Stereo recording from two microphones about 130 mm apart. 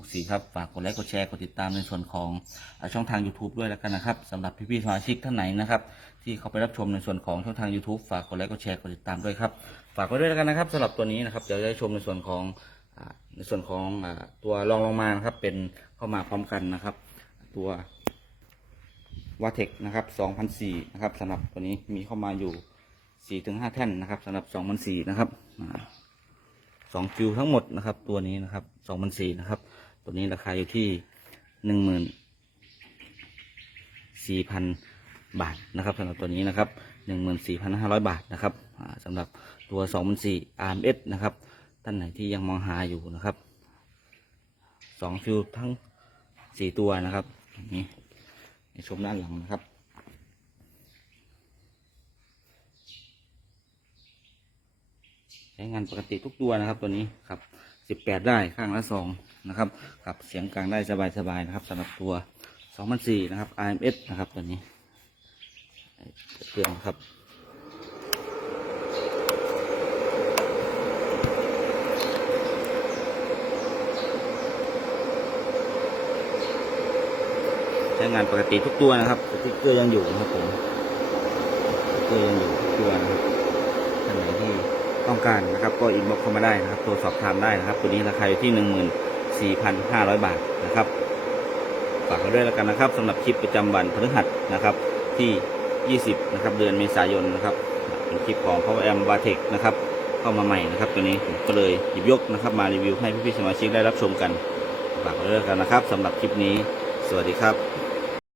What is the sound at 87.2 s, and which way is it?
Speech, 10° left (ahead or behind).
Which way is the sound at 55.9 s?
10° right (ahead or behind).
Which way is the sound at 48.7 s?
35° left (ahead or behind).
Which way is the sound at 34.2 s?
10° left (ahead or behind).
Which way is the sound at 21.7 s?
Centre (ahead or behind).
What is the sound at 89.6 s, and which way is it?
Speech, centre (ahead or behind).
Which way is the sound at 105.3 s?
5° right (ahead or behind).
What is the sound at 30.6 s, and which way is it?
Speech, 20° left (ahead or behind).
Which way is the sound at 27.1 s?
Centre (ahead or behind).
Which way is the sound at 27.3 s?
10° left (ahead or behind).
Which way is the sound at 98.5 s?
Centre (ahead or behind).